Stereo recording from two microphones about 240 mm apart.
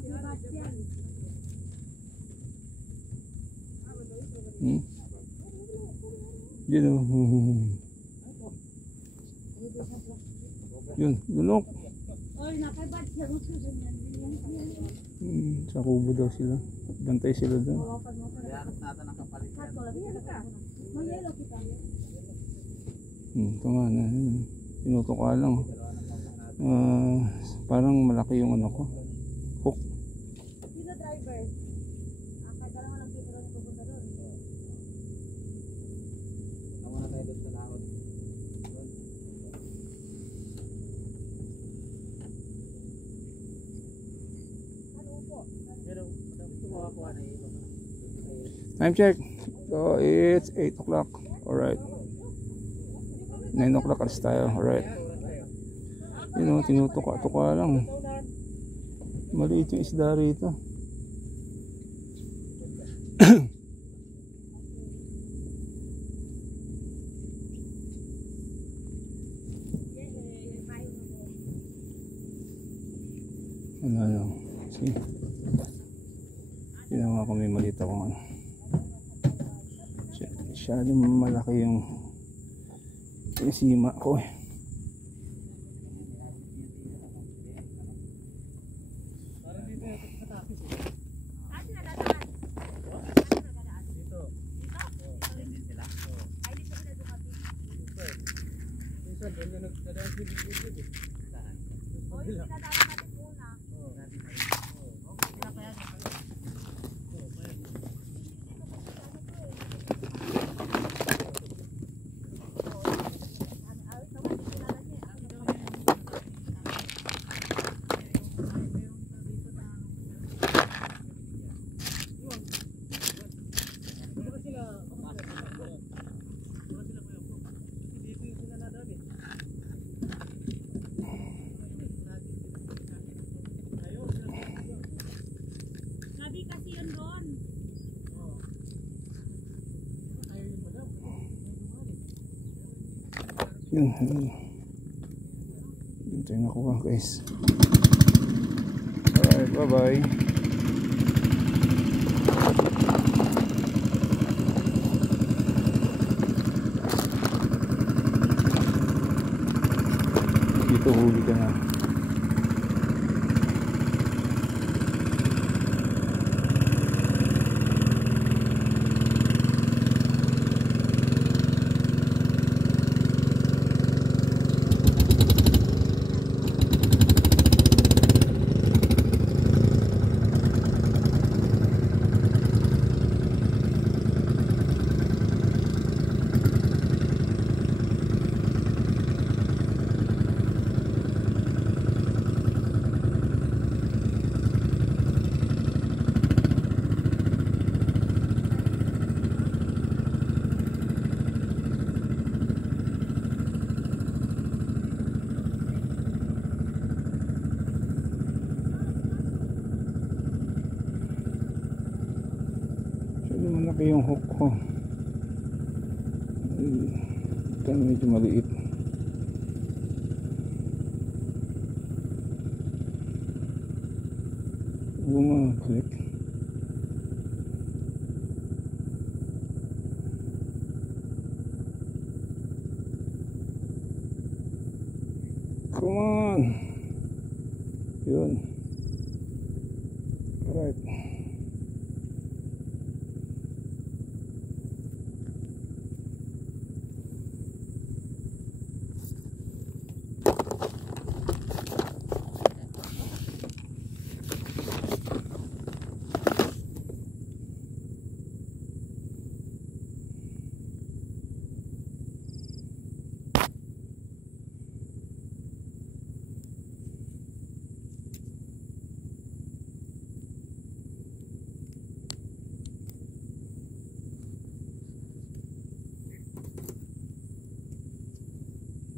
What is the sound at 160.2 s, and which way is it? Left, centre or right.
Vehicle, centre.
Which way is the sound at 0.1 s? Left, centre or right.
Left.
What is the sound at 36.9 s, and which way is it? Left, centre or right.
Cricket, left.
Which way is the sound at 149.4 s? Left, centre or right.
Centre.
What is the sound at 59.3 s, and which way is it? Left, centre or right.
Speech, centre.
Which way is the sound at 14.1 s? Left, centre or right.
Left.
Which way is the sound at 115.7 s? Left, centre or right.
Centre.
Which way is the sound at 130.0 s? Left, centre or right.
Right.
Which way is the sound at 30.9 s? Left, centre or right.
Left.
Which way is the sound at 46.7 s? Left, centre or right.
Centre.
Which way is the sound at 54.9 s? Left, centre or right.
Left.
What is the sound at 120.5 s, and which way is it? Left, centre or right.
Crushing, centre.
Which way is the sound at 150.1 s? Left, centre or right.
Centre.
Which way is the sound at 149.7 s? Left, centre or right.
Centre.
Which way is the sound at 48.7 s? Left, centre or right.
Centre.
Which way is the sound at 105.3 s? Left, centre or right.
Centre.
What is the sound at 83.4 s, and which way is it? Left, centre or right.
Speech, centre.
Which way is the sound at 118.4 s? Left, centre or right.
Centre.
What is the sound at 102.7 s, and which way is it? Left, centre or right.
Single-lens reflex camera, left.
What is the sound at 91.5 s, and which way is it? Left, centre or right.
Walk, centre.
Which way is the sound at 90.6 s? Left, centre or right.
Centre.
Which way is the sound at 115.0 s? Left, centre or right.
Centre.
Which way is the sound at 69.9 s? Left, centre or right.
Left.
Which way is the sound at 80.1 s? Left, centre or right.
Centre.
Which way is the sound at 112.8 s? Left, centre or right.
Centre.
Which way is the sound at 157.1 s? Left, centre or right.
Centre.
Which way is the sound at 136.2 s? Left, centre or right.
Right.